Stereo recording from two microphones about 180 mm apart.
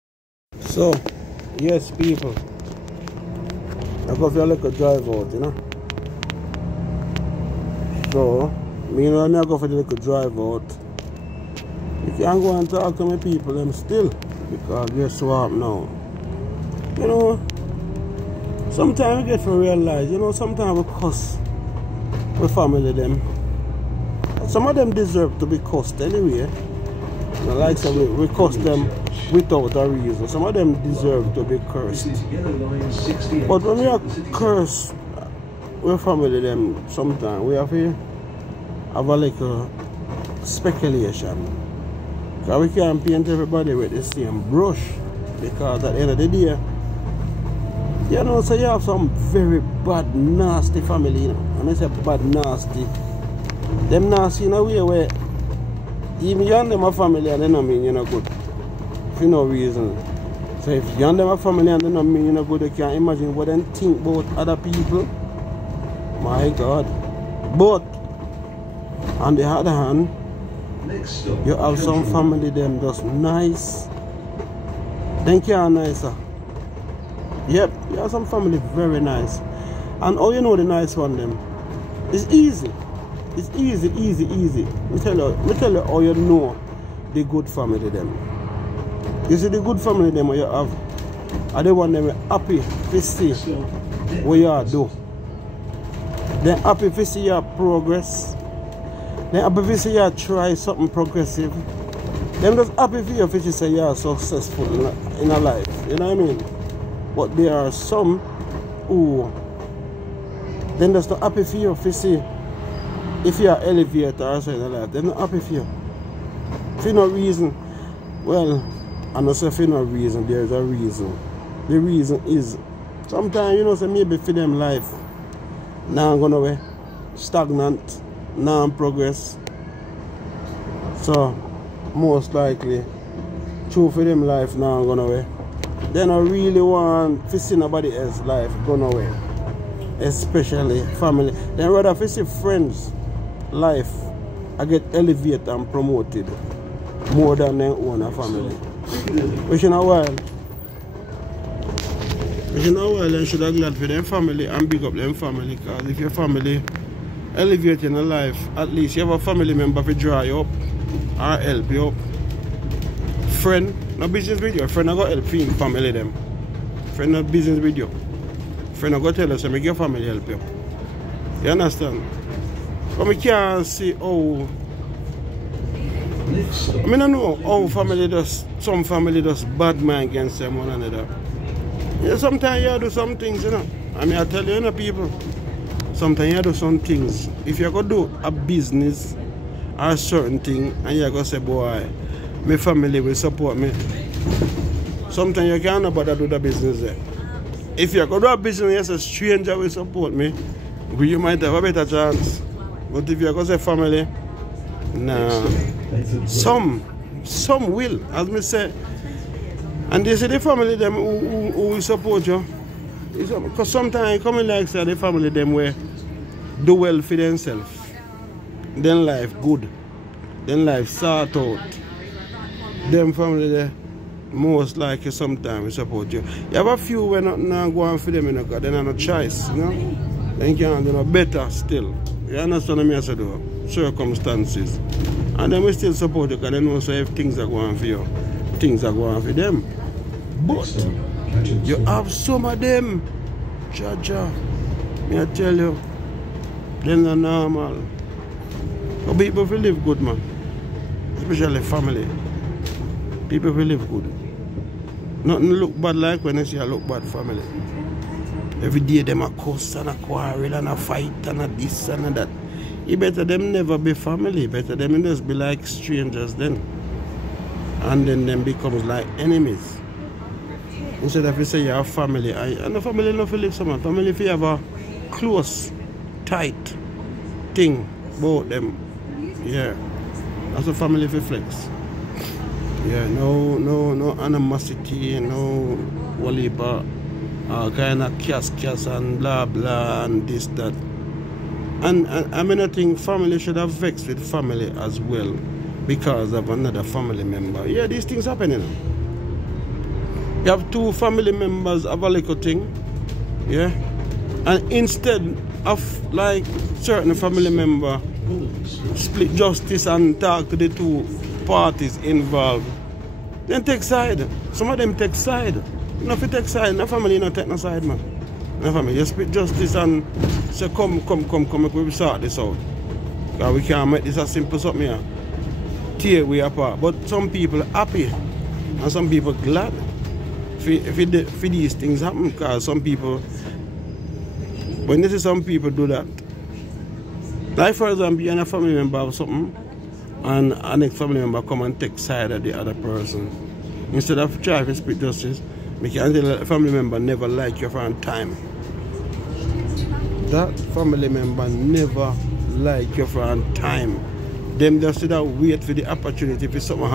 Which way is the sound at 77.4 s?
15° left (ahead or behind).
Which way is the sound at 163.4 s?
5° right (ahead or behind).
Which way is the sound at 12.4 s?
15° left (ahead or behind).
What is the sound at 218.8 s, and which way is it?
Speech, centre (ahead or behind).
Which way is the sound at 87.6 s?
15° left (ahead or behind).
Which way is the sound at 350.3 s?
15° right (ahead or behind).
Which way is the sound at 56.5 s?
10° left (ahead or behind).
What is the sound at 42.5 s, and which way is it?
Speech, 20° left (ahead or behind).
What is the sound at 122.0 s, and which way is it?
Speech, 15° right (ahead or behind).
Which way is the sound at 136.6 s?
15° left (ahead or behind).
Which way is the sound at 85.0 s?
20° left (ahead or behind).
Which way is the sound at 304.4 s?
Centre (ahead or behind).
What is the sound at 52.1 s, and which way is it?
Speech, 25° left (ahead or behind).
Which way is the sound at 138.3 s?
5° left (ahead or behind).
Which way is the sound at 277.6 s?
Centre (ahead or behind).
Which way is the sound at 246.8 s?
Centre (ahead or behind).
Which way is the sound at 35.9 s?
15° left (ahead or behind).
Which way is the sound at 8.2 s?
10° left (ahead or behind).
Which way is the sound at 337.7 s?
10° left (ahead or behind).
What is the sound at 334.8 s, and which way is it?
Speech, centre (ahead or behind).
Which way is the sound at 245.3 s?
5° right (ahead or behind).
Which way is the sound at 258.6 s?
Centre (ahead or behind).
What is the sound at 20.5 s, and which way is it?
Speech, 20° left (ahead or behind).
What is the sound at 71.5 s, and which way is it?
Speech, 20° left (ahead or behind).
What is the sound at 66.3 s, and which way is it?
Speech, 15° left (ahead or behind).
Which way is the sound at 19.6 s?
45° left (ahead or behind).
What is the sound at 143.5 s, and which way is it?
Speech, 15° left (ahead or behind).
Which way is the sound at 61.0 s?
20° left (ahead or behind).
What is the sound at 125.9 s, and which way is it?
A man's voice, 20° left (ahead or behind).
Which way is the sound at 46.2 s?
15° right (ahead or behind).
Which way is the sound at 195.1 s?
Centre (ahead or behind).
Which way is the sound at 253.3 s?
5° left (ahead or behind).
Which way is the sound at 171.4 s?
5° right (ahead or behind).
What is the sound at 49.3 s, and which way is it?
Speech, 10° left (ahead or behind).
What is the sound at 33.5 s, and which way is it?
Speech, 20° left (ahead or behind).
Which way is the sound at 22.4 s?
20° left (ahead or behind).